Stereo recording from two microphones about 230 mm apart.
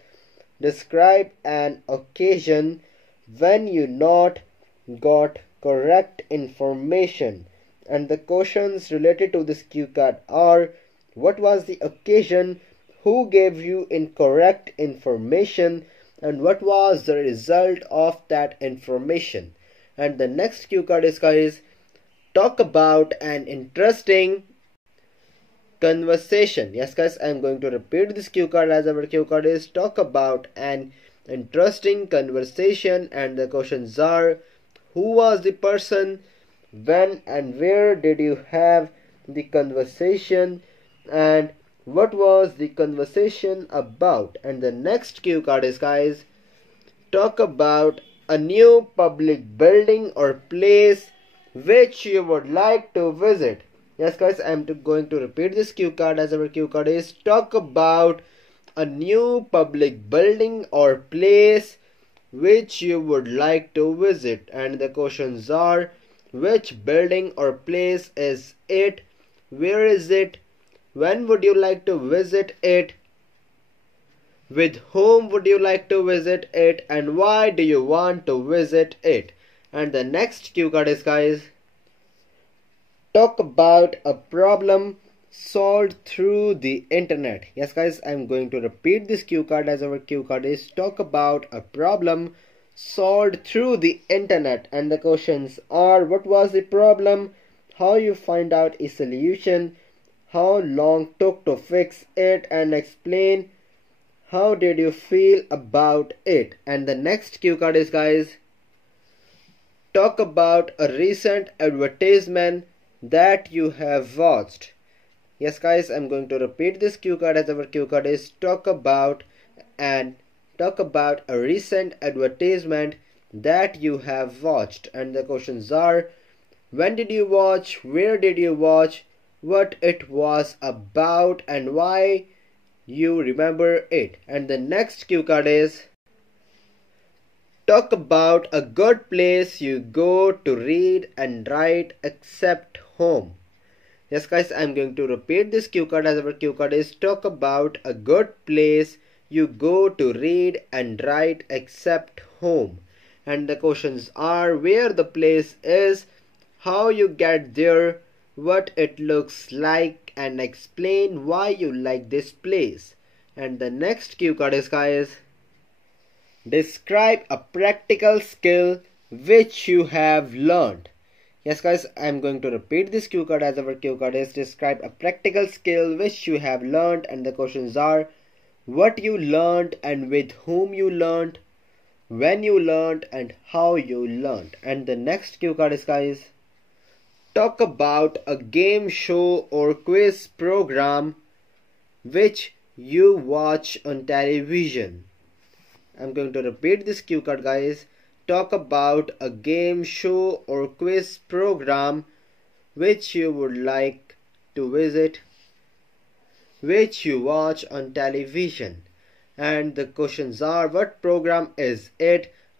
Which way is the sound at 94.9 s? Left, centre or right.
Centre.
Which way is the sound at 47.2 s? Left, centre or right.
Centre.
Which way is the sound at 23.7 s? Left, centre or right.
Centre.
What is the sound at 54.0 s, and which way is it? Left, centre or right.
Speech, centre.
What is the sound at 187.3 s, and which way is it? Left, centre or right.
Speech, centre.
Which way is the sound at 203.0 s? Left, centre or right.
Centre.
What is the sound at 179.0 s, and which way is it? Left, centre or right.
Speech, left.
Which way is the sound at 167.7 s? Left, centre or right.
Centre.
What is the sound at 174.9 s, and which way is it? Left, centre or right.
Speech, left.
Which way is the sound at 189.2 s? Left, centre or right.
Centre.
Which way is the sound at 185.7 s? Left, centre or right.
Left.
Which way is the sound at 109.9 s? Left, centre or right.
Centre.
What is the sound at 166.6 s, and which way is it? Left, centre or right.
Speech, left.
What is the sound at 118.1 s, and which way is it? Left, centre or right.
Speech, centre.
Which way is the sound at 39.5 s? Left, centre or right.
Centre.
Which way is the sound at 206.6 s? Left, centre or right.
Centre.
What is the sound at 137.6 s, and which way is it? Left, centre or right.
Speech, centre.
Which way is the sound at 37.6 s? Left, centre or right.
Centre.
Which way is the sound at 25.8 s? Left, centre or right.
Centre.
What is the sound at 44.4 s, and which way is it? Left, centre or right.
Speech, centre.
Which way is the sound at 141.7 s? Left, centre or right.
Centre.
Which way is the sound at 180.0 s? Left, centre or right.
Centre.